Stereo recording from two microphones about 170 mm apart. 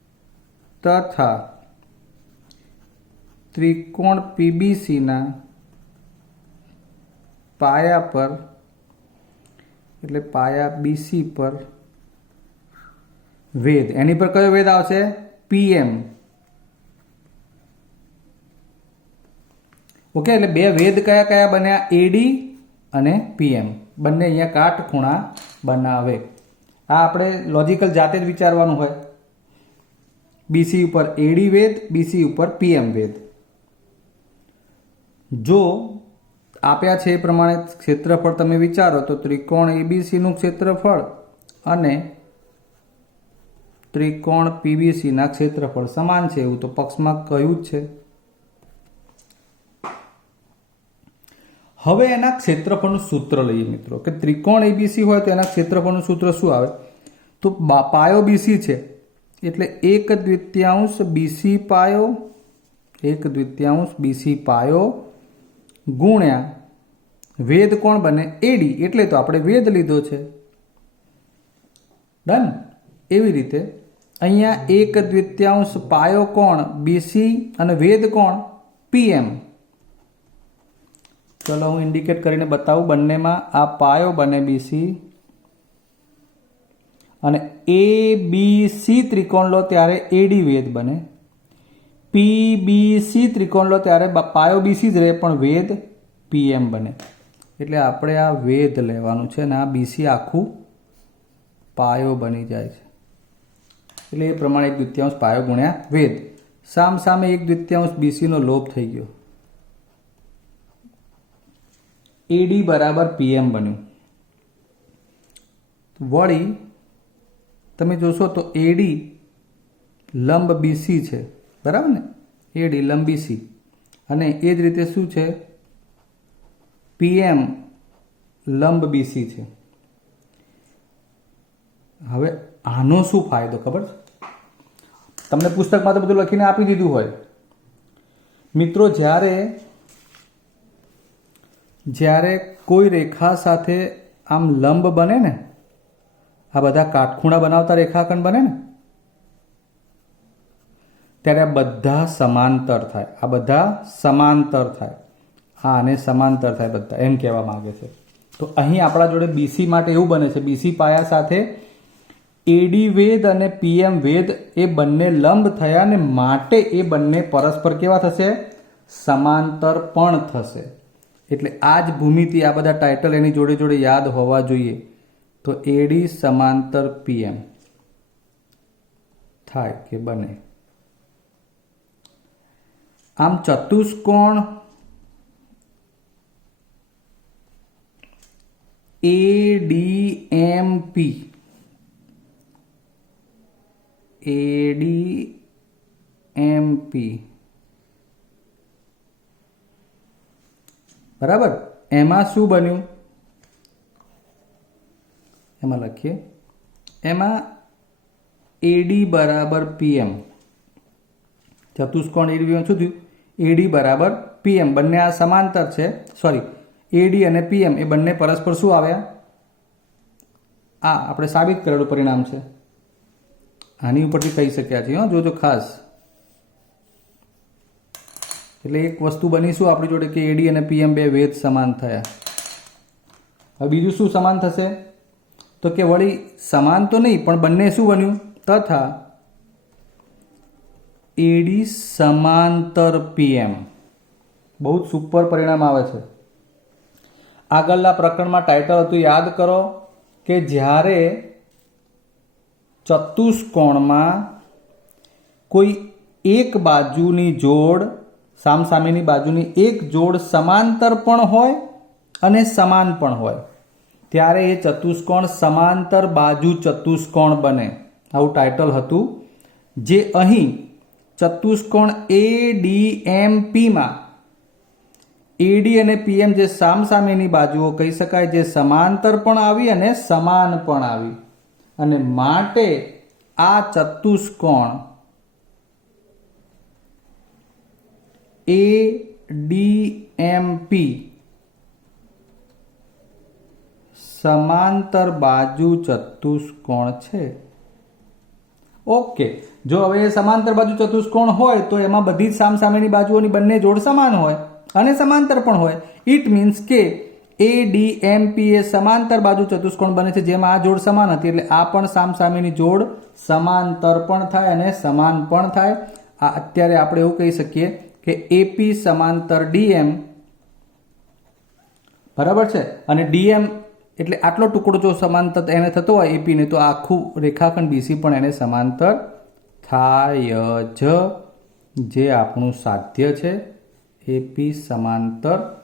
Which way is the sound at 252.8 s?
45° left (ahead or behind).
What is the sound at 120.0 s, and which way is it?
Speech, 55° left (ahead or behind).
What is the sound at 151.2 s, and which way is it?
Speech, 45° left (ahead or behind).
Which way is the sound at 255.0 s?
45° left (ahead or behind).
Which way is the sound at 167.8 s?
35° left (ahead or behind).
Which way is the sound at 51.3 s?
50° left (ahead or behind).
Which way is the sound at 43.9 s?
65° left (ahead or behind).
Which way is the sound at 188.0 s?
55° left (ahead or behind).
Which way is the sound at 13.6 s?
60° left (ahead or behind).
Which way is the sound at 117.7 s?
65° left (ahead or behind).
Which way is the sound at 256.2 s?
40° left (ahead or behind).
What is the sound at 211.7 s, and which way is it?
Speech, 50° left (ahead or behind).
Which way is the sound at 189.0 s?
60° left (ahead or behind).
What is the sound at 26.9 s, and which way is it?
Speech, 35° left (ahead or behind).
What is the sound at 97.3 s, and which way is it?
Speech, 55° left (ahead or behind).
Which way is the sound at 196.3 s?
55° left (ahead or behind).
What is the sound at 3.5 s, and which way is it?
Speech, 60° left (ahead or behind).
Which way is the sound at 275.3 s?
50° left (ahead or behind).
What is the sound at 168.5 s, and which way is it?
Speech, 20° left (ahead or behind).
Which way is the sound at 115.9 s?
65° left (ahead or behind).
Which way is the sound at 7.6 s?
65° left (ahead or behind).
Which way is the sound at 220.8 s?
55° left (ahead or behind).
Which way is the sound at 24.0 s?
60° left (ahead or behind).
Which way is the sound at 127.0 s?
60° left (ahead or behind).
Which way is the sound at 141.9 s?
50° left (ahead or behind).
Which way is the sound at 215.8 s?
55° left (ahead or behind).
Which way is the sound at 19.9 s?
60° left (ahead or behind).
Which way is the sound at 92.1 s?
35° left (ahead or behind).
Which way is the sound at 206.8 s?
55° left (ahead or behind).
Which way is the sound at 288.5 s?
50° left (ahead or behind).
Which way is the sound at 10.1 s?
60° left (ahead or behind).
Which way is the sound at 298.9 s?
45° left (ahead or behind).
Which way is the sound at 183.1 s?
60° left (ahead or behind).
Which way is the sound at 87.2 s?
40° left (ahead or behind).